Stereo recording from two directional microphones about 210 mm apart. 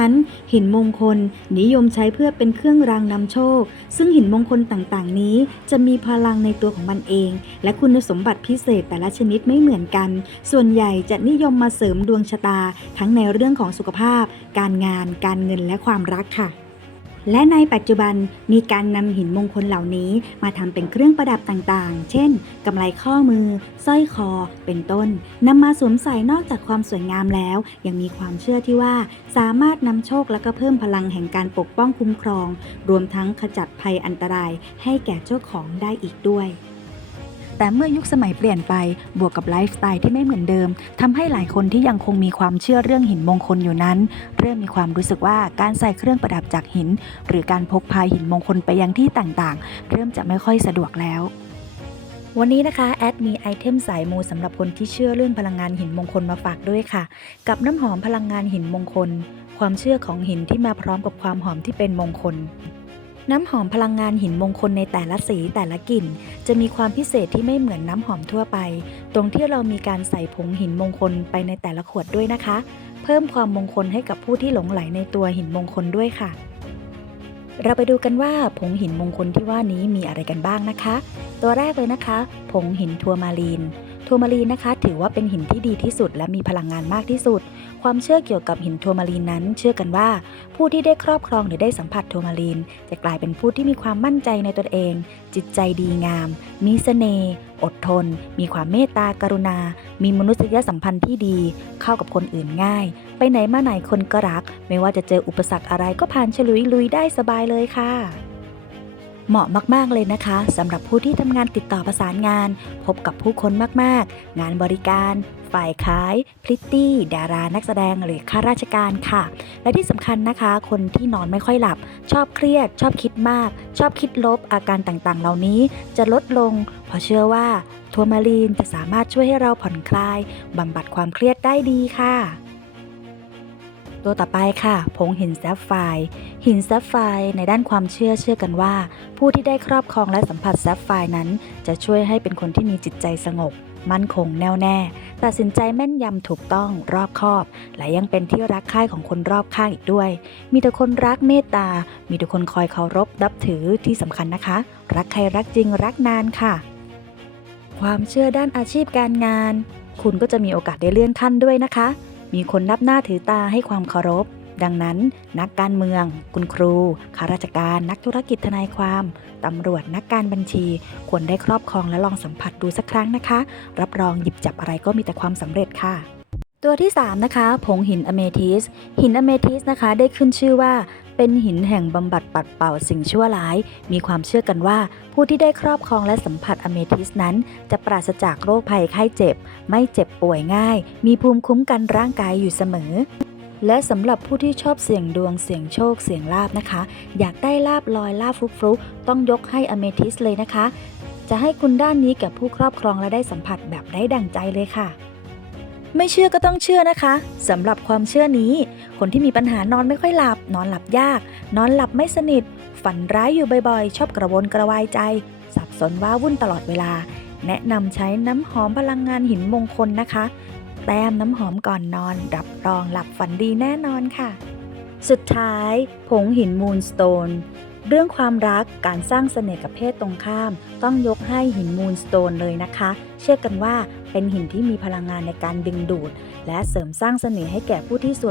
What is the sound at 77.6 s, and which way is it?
A woman's voice, 40° left (ahead or behind).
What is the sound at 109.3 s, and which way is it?
Speech, 45° left (ahead or behind).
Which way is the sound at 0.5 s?
35° left (ahead or behind).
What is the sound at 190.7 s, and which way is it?
Speech, 40° left (ahead or behind).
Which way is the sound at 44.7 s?
45° left (ahead or behind).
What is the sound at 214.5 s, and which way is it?
Speech, 40° left (ahead or behind).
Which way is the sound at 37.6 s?
45° left (ahead or behind).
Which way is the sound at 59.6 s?
40° left (ahead or behind).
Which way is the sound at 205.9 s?
40° left (ahead or behind).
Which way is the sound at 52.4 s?
45° left (ahead or behind).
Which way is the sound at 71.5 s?
45° left (ahead or behind).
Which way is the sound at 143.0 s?
40° left (ahead or behind).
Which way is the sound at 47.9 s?
45° left (ahead or behind).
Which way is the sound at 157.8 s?
45° left (ahead or behind).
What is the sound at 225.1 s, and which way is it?
A woman's voice, 25° left (ahead or behind).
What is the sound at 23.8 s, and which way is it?
A woman's voice, 30° left (ahead or behind).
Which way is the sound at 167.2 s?
45° left (ahead or behind).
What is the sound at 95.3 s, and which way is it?
Speech, 40° left (ahead or behind).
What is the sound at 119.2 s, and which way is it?
Speech, 45° left (ahead or behind).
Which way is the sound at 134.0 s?
40° left (ahead or behind).